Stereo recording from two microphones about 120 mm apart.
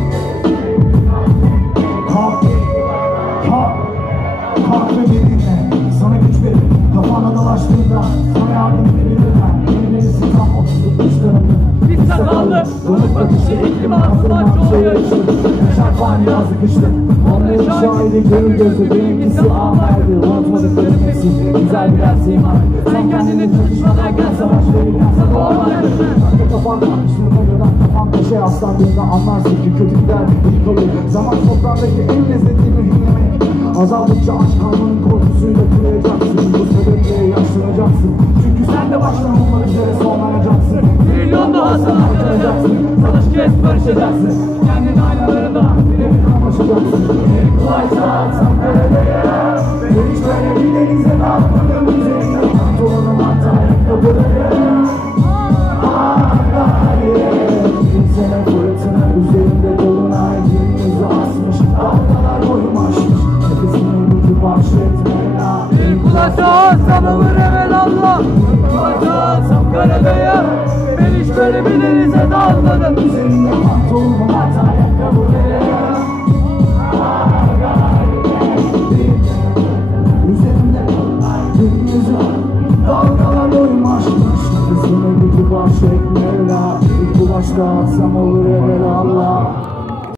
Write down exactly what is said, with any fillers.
Kalk, kalk, kalk ve beni dinle. Sana güç verir, kafana dolaştığında sana yardım verirler. Elimizin tam otuz kuşlarını biz sakallı, dönüp bakışlı iklim ağzından çoğu yaşır. Yaşar fani yazı kışlı, onların şahidi görür gözü. Benimkisi ağlardı, unutmadıklarım hepsi güzel birer simar. Sen kendini tutuşmadayken savaş verirken sana olmadı. Kanka kafan kalmışlığına gören kafan taşa yaslandığında anlarsın ki kötü gider bir kalır. Zaman toprağındaki en lezzetli mühimlemek. Azaldıkça aşk kalmanın korkusuyla kuruyacaksın. Bu sebeple yaşlanacaksın. Çünkü sen de baştan olmak üzere sonlanacaksın. Trilyonlu hastalar kalacaksın. Savaş kes barışacaksın. Kendini aynalarında birebir kamaşacaksın. Kolaysa sen karadaya ve hiç böyle bir denize kalkmadığım üzerine pantolonum hatta ayakkabıları. Bir sene fırtına üzerinde dolunay yüzü asmış. Dalgalar boyum aşmış. Nefesini gücü bahşetmeye. Bir kulaça sana vur evelallah. Bir kulaça sam karadaya. Ben hiç böyle bir denize dalmadım. Üzerinde pantolonum hatta ayakkabıları. Üzerimde yüzü dalgalar boyum aşmış. Nefesini gücü bahşetmeye. Bir kulaç dağıtsam olur evelallah.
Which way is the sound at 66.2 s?
35° right (ahead or behind).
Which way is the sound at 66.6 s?
25° right (ahead or behind).